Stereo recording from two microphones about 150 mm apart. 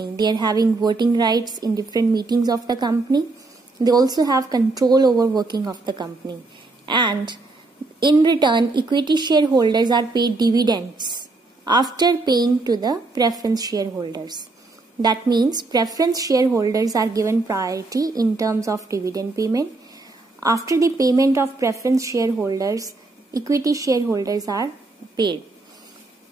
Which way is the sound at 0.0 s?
30° right (ahead or behind).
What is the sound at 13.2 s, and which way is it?
A woman's voice, 25° right (ahead or behind).